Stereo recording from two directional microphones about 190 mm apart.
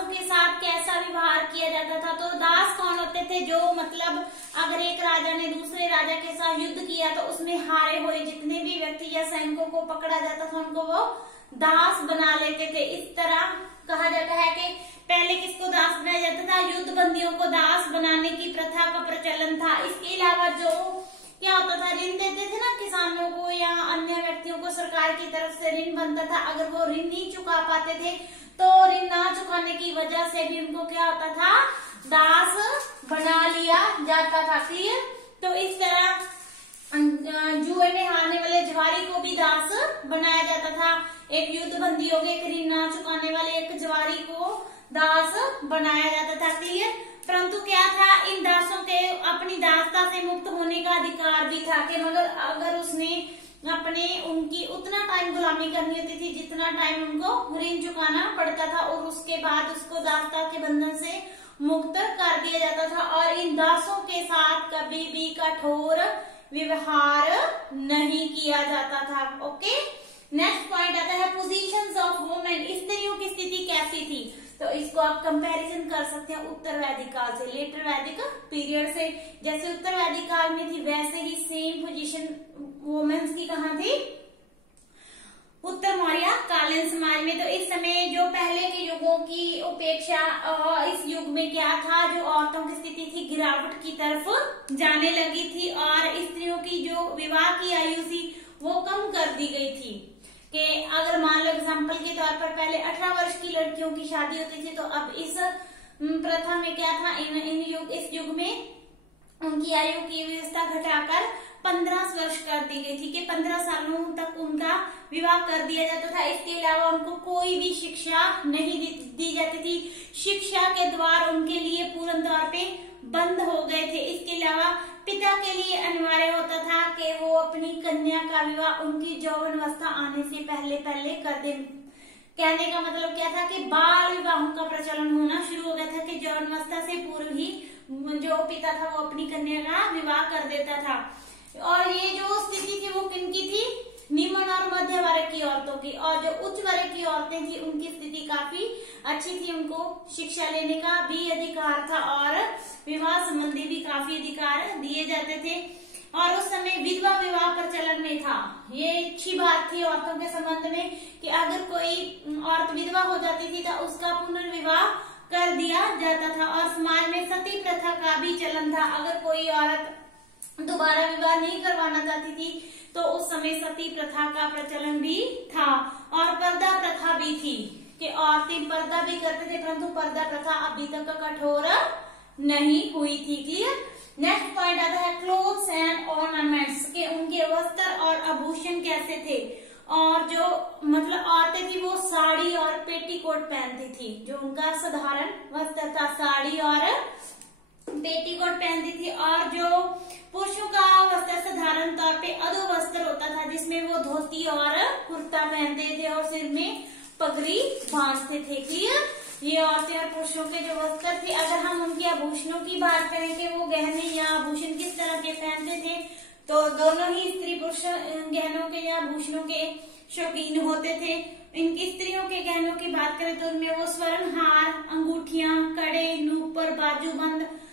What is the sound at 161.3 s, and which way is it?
A woman's voice, 20° right (ahead or behind).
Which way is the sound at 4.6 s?
20° right (ahead or behind).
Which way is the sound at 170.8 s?
20° right (ahead or behind).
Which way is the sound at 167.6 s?
35° right (ahead or behind).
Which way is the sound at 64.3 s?
20° right (ahead or behind).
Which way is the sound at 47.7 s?
35° right (ahead or behind).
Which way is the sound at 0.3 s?
25° right (ahead or behind).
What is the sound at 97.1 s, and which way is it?
A woman's voice, 35° right (ahead or behind).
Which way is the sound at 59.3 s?
25° right (ahead or behind).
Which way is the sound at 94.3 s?
35° right (ahead or behind).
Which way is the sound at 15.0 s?
40° right (ahead or behind).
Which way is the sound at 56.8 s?
25° right (ahead or behind).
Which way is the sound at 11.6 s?
20° right (ahead or behind).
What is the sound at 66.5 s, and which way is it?
A woman's voice, 20° right (ahead or behind).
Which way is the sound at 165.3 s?
35° right (ahead or behind).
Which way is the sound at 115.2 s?
35° right (ahead or behind).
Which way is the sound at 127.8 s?
20° right (ahead or behind).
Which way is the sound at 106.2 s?
20° right (ahead or behind).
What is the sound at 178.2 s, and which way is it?
A woman's voice, 25° right (ahead or behind).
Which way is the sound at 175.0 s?
35° right (ahead or behind).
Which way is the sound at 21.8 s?
20° right (ahead or behind).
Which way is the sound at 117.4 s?
25° right (ahead or behind).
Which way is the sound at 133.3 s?
20° right (ahead or behind).